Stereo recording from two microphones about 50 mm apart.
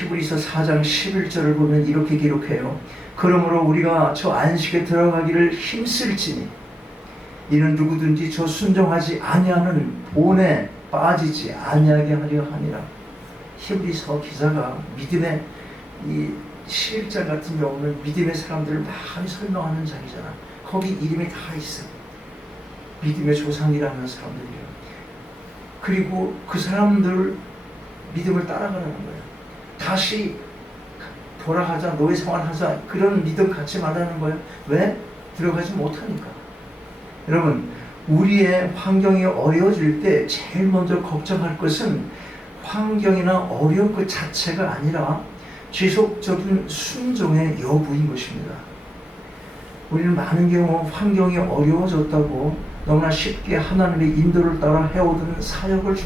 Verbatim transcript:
히브리서 사 장 십일 절을 보면 이렇게 기록해요. 그러므로 우리가 저 안식에 들어가기를 힘쓸지니 이는 누구든지 저 순종하지 아니하는 본에 빠지지 아니하게 하려 하니라. 히브리서 기자가 믿음의 이 십일 장 같은 경우는 믿음의 사람들을 많이 설명하는 장이잖아. 거기 이름이 다 있어. 믿음의 조상이라는 사람들이요. 그리고 그 사람들 믿음을 따라가라는 거예요. 다시 돌아가자, 노예 생활하자, 그런 믿음 갖지 말라는 거예요. 왜? 들어가지 못하니까. 여러분, 우리의 환경이 어려워질 때 제일 먼저 걱정할 것은 환경이나 어려운 것 자체가 아니라 지속적인 순종의 여부인 것입니다. 우리는 많은 경우 환경이 어려워졌다고 너무나 쉽게 하나님의 인도를 따라 해오던 사역을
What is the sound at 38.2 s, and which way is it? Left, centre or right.
Speech, centre.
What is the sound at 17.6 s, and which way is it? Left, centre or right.
Speech, right.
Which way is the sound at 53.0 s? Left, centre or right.
Centre.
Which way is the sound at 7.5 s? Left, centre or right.
Centre.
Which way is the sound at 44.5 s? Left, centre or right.
Centre.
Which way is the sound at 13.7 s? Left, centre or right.
Right.